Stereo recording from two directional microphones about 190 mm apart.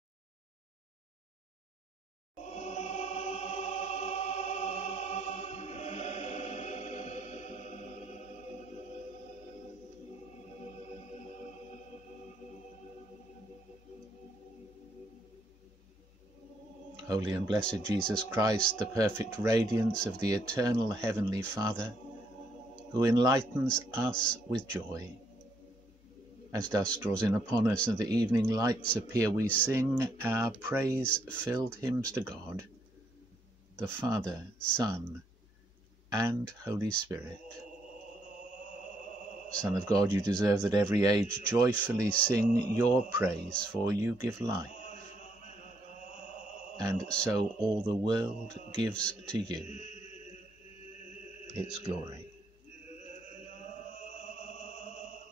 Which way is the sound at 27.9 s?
20° right (ahead or behind).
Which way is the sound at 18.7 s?
15° right (ahead or behind).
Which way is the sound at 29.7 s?
15° right (ahead or behind).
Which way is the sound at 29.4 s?
10° left (ahead or behind).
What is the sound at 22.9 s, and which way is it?
Speech, 20° right (ahead or behind).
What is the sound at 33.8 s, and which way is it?
Speech, 15° right (ahead or behind).